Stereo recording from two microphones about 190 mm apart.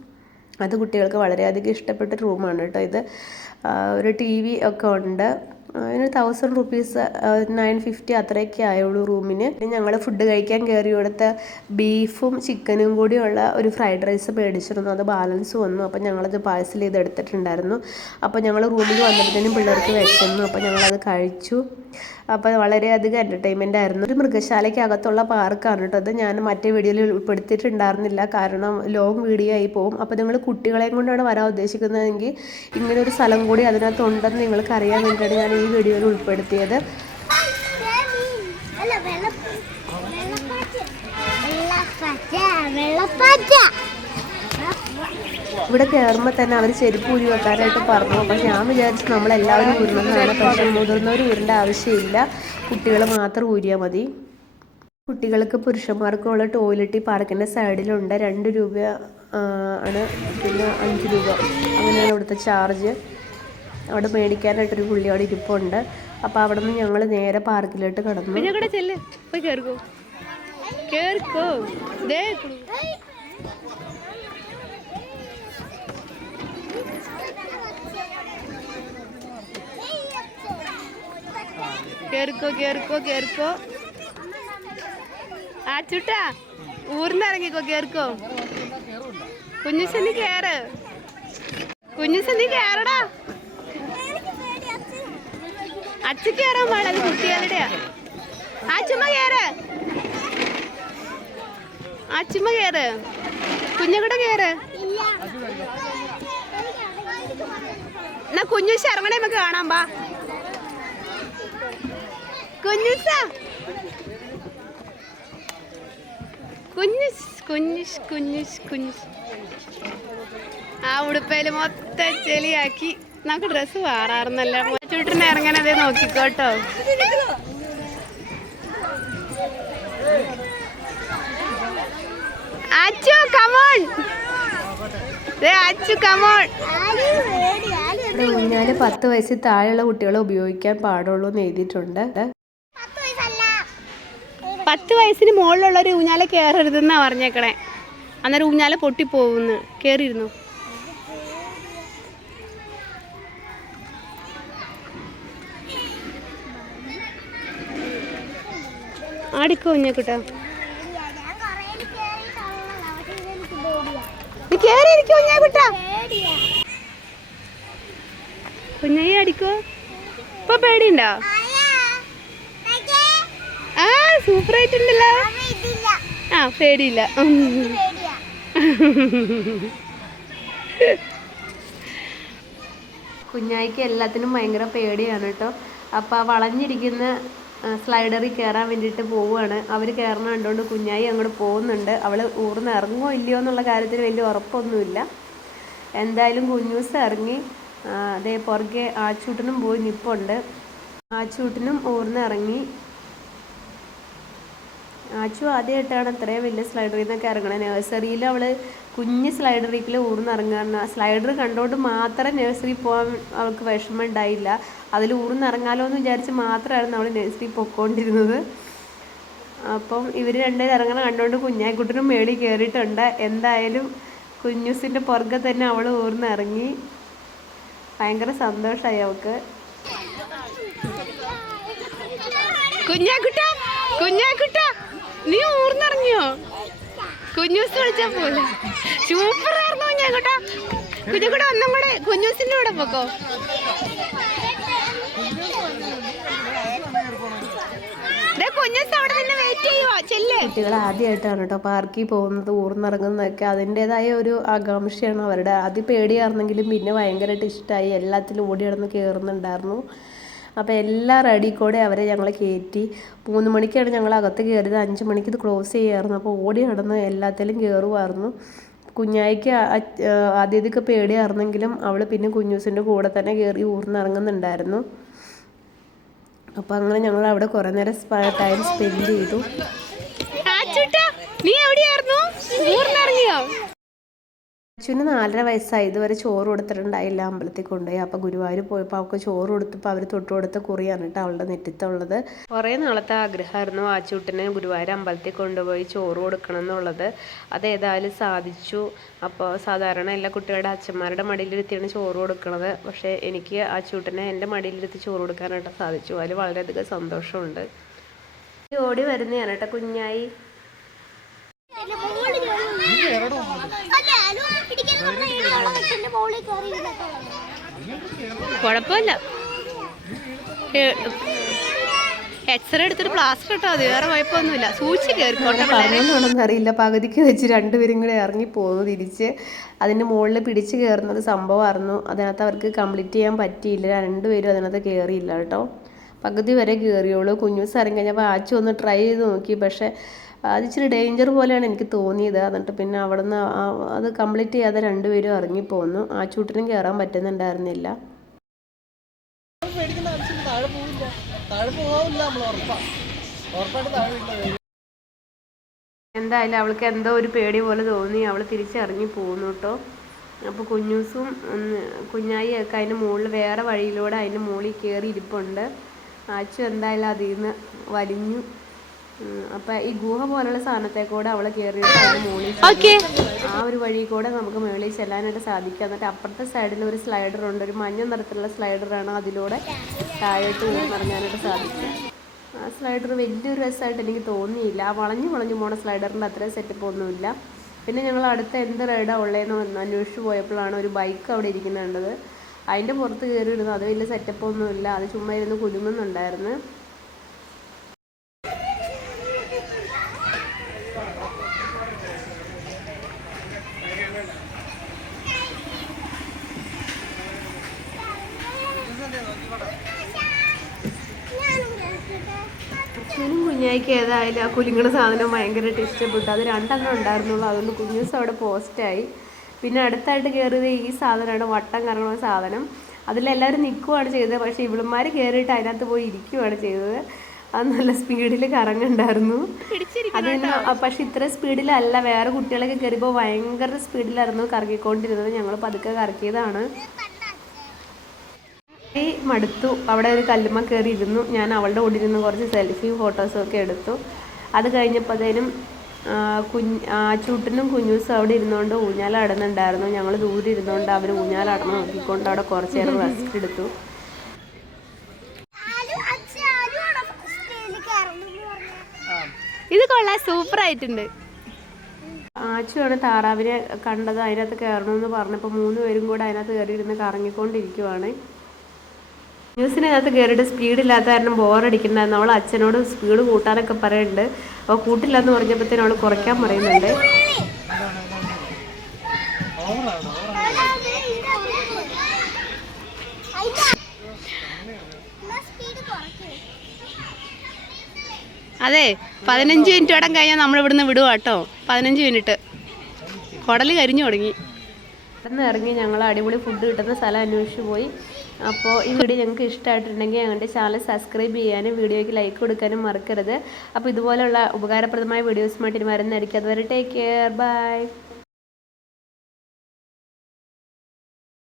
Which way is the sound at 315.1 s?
30° right (ahead or behind).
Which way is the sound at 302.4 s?
20° left (ahead or behind).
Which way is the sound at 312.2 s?
30° right (ahead or behind).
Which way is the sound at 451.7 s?
25° left (ahead or behind).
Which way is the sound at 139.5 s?
20° left (ahead or behind).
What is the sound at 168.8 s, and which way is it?
Speech, 10° right (ahead or behind).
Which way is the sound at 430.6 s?
10° left (ahead or behind).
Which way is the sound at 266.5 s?
20° left (ahead or behind).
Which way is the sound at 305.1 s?
25° left (ahead or behind).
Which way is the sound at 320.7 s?
5° right (ahead or behind).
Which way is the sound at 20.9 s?
20° left (ahead or behind).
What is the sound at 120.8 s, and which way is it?
Speech, centre (ahead or behind).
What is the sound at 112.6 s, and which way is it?
Speech, 5° left (ahead or behind).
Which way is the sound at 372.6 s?
5° right (ahead or behind).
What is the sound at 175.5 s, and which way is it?
A child's voice, 10° right (ahead or behind).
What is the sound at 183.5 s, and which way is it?
A woman's voice, 10° left (ahead or behind).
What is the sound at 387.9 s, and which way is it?
Speech, 15° left (ahead or behind).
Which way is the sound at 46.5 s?
15° left (ahead or behind).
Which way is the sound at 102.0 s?
5° right (ahead or behind).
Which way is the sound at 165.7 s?
15° left (ahead or behind).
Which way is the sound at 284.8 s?
15° left (ahead or behind).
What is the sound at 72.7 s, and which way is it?
Children playing, 25° right (ahead or behind).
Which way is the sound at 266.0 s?
10° left (ahead or behind).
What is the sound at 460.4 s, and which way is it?
Speech, centre (ahead or behind).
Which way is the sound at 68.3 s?
5° right (ahead or behind).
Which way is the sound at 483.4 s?
Centre (ahead or behind).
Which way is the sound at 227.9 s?
15° left (ahead or behind).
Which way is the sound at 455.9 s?
Centre (ahead or behind).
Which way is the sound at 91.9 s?
5° left (ahead or behind).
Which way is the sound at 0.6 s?
20° left (ahead or behind).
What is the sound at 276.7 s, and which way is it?
A woman's voice, 20° left (ahead or behind).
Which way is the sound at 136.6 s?
15° left (ahead or behind).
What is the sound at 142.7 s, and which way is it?
Children playing, 10° right (ahead or behind).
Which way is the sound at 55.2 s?
20° left (ahead or behind).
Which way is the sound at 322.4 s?
5° right (ahead or behind).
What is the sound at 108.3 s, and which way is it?
Speech, 5° right (ahead or behind).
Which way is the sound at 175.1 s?
10° left (ahead or behind).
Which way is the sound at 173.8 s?
5° right (ahead or behind).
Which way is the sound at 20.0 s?
Centre (ahead or behind).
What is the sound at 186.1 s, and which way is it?
Speech, 10° left (ahead or behind).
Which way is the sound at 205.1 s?
10° left (ahead or behind).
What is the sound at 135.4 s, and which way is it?
Speech, centre (ahead or behind).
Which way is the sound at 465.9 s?
10° left (ahead or behind).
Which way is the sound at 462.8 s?
15° left (ahead or behind).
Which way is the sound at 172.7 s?
60° left (ahead or behind).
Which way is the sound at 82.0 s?
5° right (ahead or behind).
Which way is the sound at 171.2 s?
60° left (ahead or behind).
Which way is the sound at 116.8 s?
Centre (ahead or behind).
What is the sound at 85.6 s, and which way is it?
Speech, 5° right (ahead or behind).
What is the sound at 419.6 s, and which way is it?
A woman's voice, 10° left (ahead or behind).